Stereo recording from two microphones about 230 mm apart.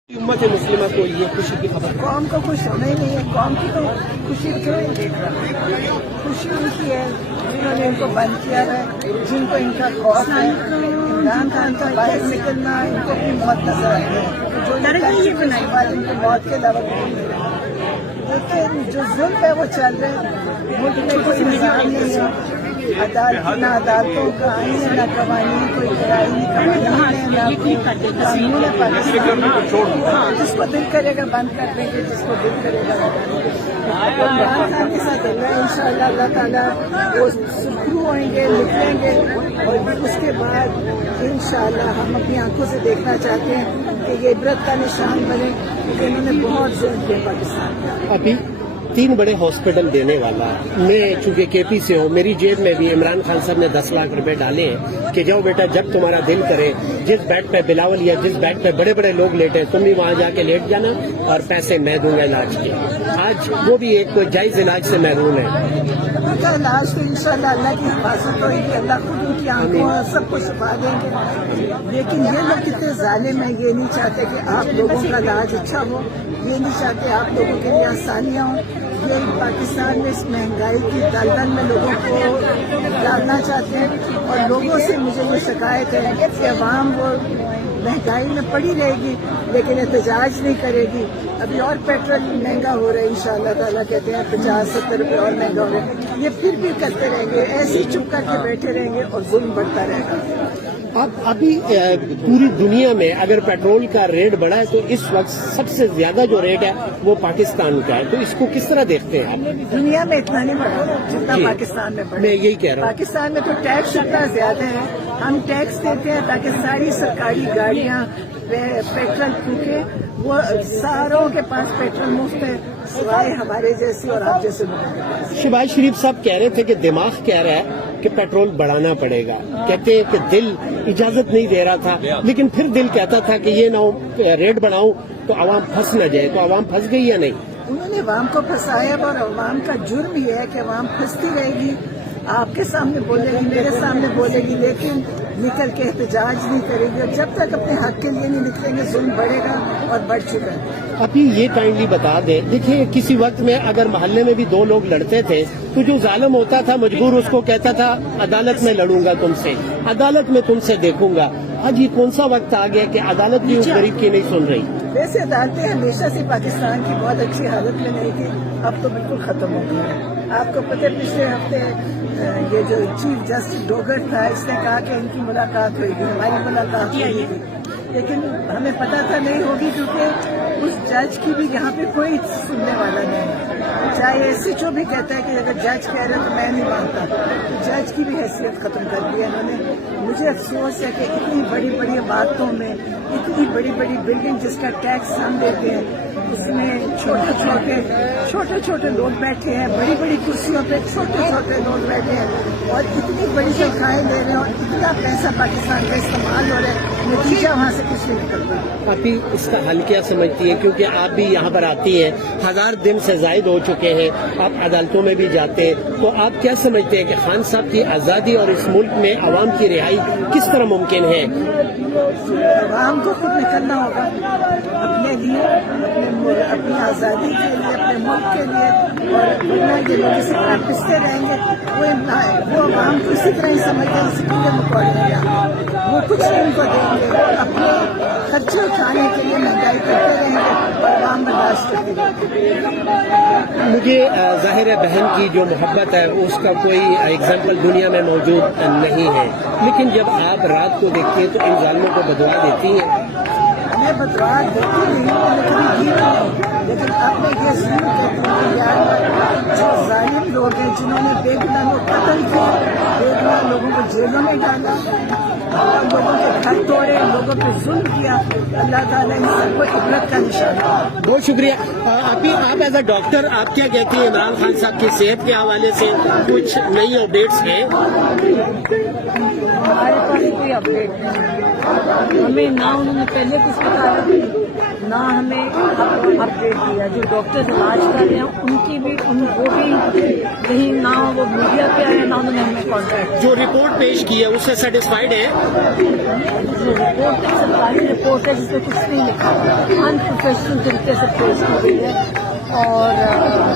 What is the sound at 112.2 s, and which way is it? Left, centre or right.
A man's voice, right.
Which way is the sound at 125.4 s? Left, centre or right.
Right.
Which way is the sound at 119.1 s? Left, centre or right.
Centre.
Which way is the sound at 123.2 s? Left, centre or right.
Centre.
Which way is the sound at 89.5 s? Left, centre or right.
Centre.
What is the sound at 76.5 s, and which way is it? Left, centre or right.
Speech, centre.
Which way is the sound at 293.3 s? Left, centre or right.
Right.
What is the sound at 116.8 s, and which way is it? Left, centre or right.
Speech, centre.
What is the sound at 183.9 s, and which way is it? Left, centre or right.
Speech, centre.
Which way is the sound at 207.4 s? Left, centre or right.
Centre.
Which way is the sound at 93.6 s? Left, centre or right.
Centre.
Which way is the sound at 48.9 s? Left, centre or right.
Right.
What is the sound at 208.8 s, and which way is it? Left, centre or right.
Speech, right.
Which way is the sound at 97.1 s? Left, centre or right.
Left.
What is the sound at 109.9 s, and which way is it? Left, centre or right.
Speech, centre.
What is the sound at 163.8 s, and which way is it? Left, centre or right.
Speech, right.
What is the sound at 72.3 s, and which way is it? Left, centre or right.
Speech, left.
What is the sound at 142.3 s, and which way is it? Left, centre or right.
Speech, centre.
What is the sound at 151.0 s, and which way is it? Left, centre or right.
Speech, right.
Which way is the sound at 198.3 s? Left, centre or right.
Centre.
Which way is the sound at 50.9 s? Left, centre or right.
Right.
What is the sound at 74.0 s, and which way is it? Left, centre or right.
Speech, centre.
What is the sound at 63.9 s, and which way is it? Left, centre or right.
A man's voice, right.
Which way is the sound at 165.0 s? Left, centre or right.
Centre.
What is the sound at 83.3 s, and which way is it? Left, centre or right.
Speech, centre.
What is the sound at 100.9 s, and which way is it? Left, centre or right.
A man's voice, right.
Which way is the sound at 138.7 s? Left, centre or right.
Centre.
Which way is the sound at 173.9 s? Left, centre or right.
Centre.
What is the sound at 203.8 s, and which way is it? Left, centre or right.
Speech, centre.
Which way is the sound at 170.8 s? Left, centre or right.
Centre.